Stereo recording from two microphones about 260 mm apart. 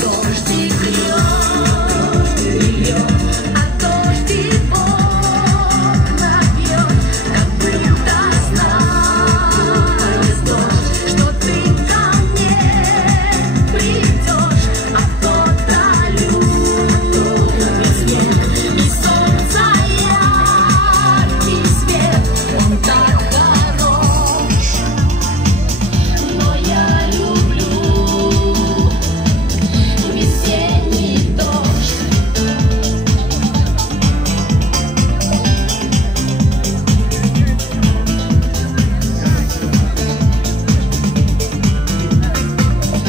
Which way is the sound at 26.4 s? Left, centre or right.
Right.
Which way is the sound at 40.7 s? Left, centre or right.
Right.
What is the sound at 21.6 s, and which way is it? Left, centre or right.
Music, right.